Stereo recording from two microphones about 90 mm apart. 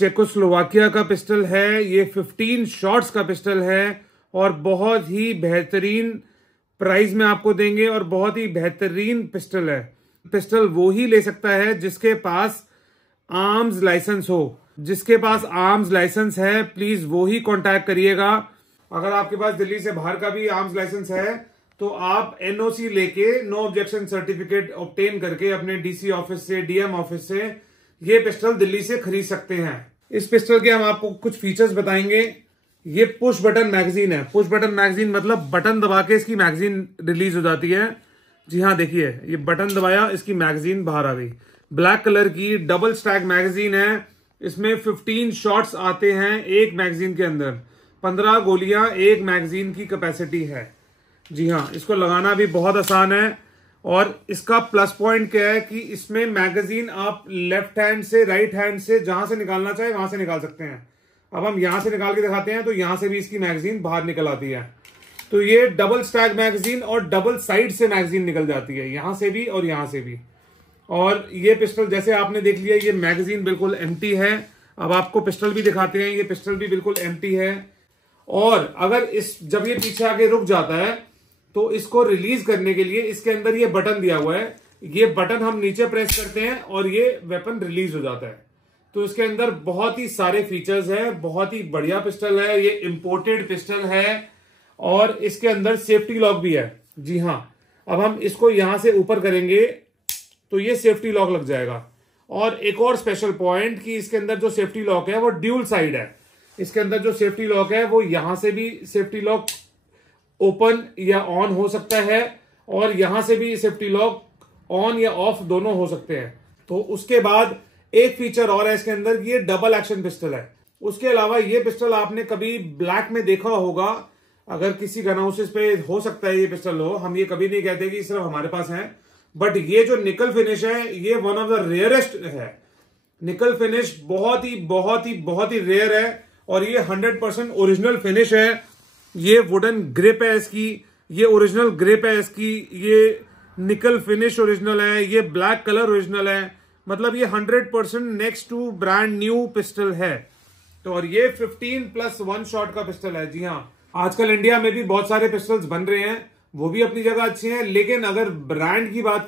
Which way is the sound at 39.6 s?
Centre (ahead or behind).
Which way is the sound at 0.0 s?
15° right (ahead or behind).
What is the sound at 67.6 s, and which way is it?
Speech, 15° right (ahead or behind).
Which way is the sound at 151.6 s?
25° right (ahead or behind).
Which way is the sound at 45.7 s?
Centre (ahead or behind).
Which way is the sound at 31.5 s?
20° right (ahead or behind).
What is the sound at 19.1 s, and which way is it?
Speech, 10° right (ahead or behind).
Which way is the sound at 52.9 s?
20° left (ahead or behind).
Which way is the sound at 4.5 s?
20° right (ahead or behind).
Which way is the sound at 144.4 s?
20° right (ahead or behind).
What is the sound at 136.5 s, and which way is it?
A man's voice, centre (ahead or behind).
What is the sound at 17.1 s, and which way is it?
Speech, 15° right (ahead or behind).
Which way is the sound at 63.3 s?
45° right (ahead or behind).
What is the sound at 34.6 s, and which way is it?
Speech, 5° left (ahead or behind).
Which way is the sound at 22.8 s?
15° right (ahead or behind).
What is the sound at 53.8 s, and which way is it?
A man's voice, 5° left (ahead or behind).